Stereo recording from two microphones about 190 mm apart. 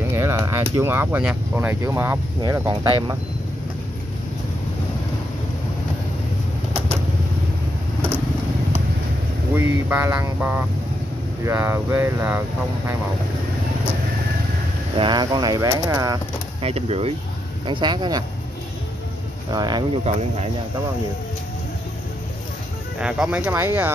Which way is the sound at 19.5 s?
20° right (ahead or behind).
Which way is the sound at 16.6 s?
30° right (ahead or behind).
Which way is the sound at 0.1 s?
15° right (ahead or behind).